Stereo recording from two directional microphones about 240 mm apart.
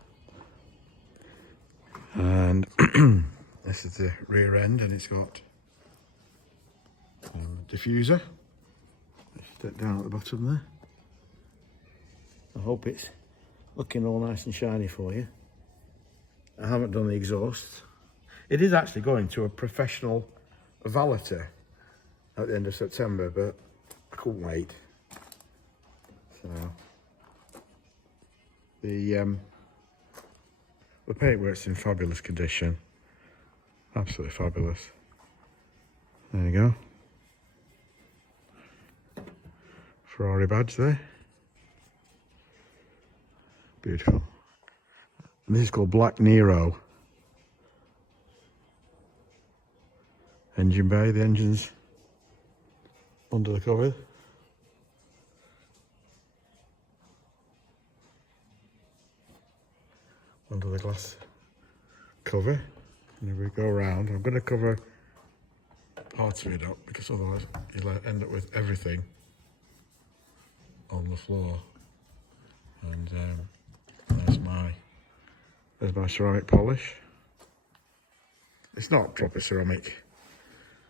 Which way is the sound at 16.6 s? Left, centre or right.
Centre.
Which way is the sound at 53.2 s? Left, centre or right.
Centre.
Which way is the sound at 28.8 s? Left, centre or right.
Left.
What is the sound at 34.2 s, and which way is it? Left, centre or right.
Speech, centre.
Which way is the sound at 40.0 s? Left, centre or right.
Centre.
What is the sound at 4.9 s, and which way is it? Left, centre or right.
Speech, left.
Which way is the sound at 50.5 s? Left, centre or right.
Centre.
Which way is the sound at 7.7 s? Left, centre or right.
Left.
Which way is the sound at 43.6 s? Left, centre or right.
Centre.